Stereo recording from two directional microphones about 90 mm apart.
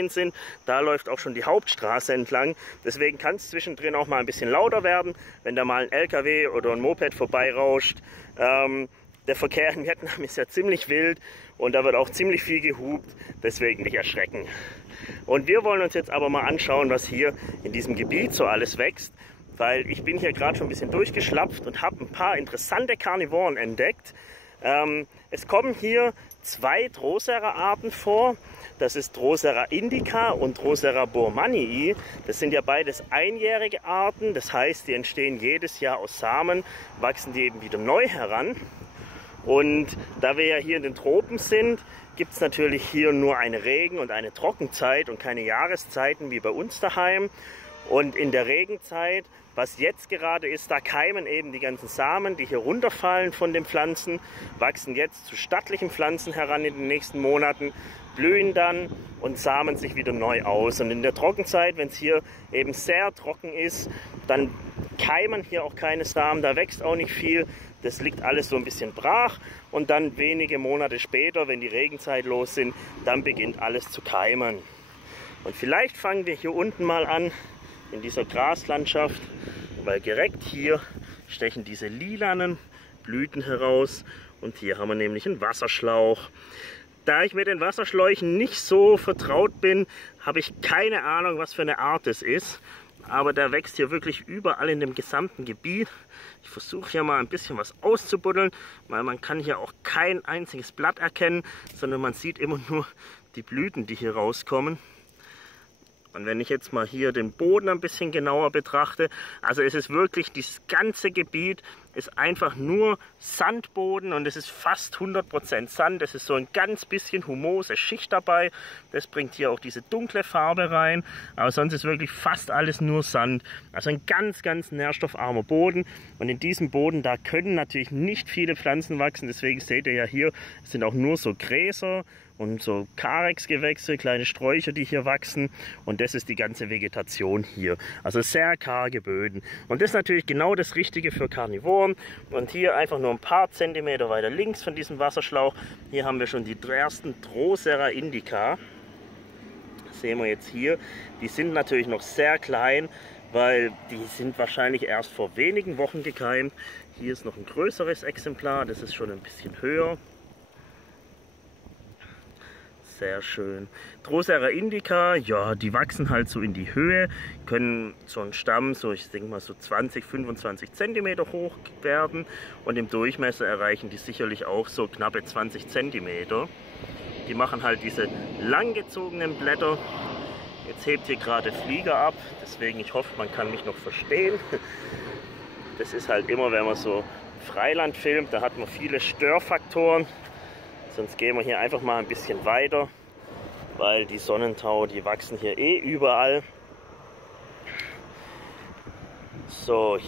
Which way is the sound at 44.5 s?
50° right (ahead or behind).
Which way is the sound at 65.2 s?
35° right (ahead or behind).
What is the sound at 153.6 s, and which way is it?
Speech, 20° left (ahead or behind).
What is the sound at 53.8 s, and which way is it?
Speech, 55° right (ahead or behind).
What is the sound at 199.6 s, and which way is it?
Speech, 15° right (ahead or behind).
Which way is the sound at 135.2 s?
45° right (ahead or behind).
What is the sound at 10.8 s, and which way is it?
Speech, 50° right (ahead or behind).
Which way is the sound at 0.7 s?
15° right (ahead or behind).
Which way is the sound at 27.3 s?
35° right (ahead or behind).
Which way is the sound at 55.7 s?
30° right (ahead or behind).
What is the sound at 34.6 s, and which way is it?
Speech, 30° right (ahead or behind).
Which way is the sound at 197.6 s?
15° right (ahead or behind).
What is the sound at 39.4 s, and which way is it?
Speech, 15° right (ahead or behind).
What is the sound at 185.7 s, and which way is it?
Speech, 5° right (ahead or behind).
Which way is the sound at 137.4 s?
45° right (ahead or behind).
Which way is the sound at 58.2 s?
40° right (ahead or behind).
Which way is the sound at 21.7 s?
35° right (ahead or behind).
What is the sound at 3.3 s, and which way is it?
Speech, 45° right (ahead or behind).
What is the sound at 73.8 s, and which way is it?
Speech, 55° right (ahead or behind).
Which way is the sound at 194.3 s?
55° right (ahead or behind).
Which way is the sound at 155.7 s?
10° left (ahead or behind).